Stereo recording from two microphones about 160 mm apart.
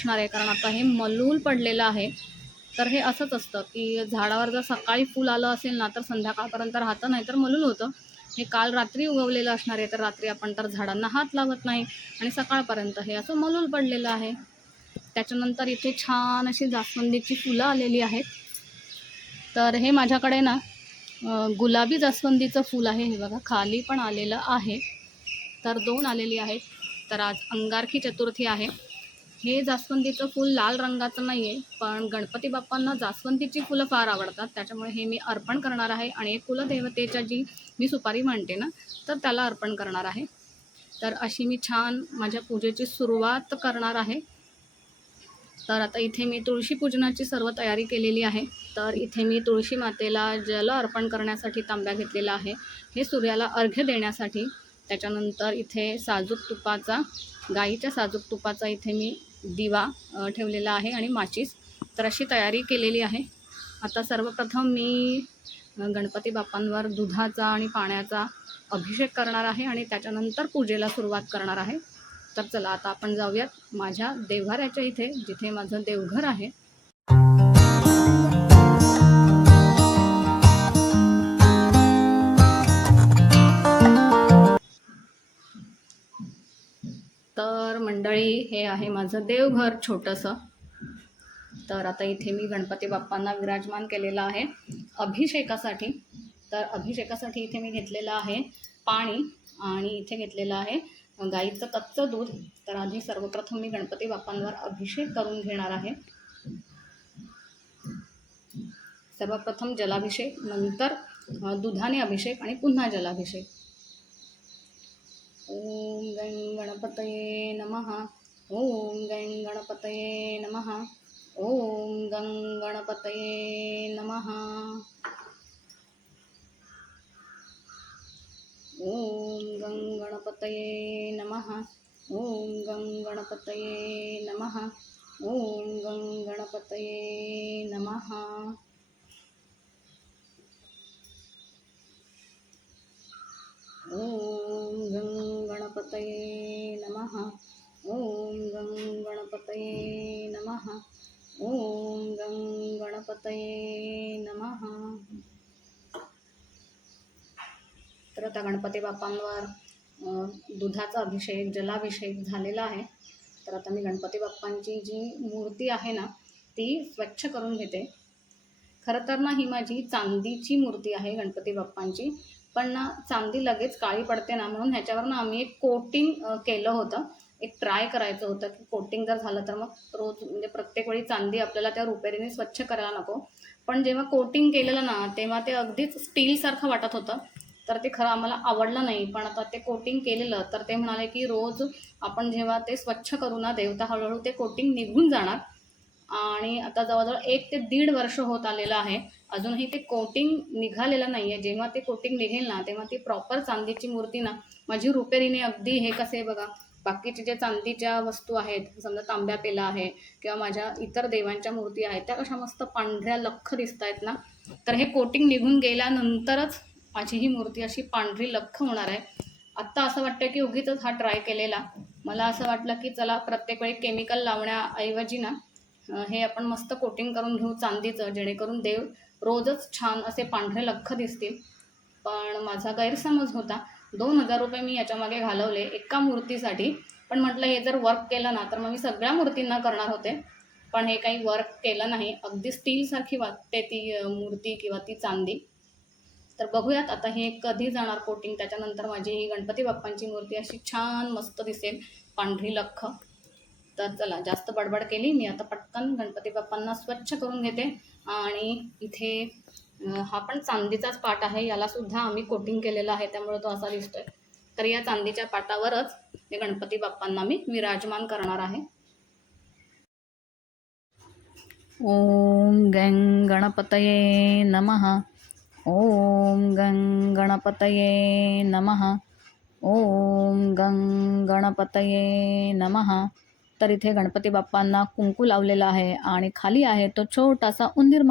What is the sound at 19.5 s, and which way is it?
Speech, centre (ahead or behind).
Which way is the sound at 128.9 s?
5° right (ahead or behind).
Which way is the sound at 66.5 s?
15° right (ahead or behind).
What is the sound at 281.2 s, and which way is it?
Speech, 40° left (ahead or behind).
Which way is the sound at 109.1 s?
5° left (ahead or behind).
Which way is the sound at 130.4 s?
5° right (ahead or behind).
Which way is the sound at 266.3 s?
5° right (ahead or behind).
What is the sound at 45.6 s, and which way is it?
A woman's voice, 5° right (ahead or behind).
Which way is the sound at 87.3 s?
5° right (ahead or behind).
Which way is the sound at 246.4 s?
Centre (ahead or behind).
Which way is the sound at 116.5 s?
10° right (ahead or behind).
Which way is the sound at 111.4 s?
Centre (ahead or behind).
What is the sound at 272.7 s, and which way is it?
Mantra, 55° left (ahead or behind).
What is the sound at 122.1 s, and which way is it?
Mantra, 5° right (ahead or behind).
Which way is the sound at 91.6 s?
5° right (ahead or behind).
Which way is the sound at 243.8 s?
5° right (ahead or behind).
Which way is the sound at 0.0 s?
5° right (ahead or behind).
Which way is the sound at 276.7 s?
25° left (ahead or behind).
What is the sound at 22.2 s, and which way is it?
Speech, centre (ahead or behind).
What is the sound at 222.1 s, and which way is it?
Speech, 5° right (ahead or behind).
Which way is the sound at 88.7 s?
5° right (ahead or behind).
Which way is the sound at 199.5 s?
5° right (ahead or behind).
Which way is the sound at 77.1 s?
Centre (ahead or behind).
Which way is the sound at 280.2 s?
20° left (ahead or behind).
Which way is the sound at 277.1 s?
40° left (ahead or behind).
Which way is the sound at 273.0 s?
40° left (ahead or behind).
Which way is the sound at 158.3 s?
Centre (ahead or behind).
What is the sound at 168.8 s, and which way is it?
A woman's voice, 5° right (ahead or behind).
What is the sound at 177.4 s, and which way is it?
A woman's voice, 5° right (ahead or behind).